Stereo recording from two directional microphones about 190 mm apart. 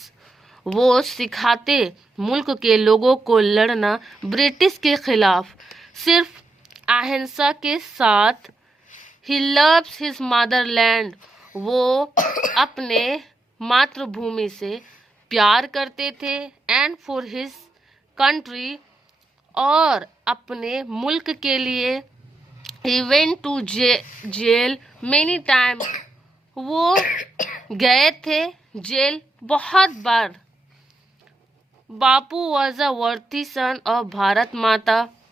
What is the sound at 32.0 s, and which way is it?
Speech, 5° right (ahead or behind).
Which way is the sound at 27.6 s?
Centre (ahead or behind).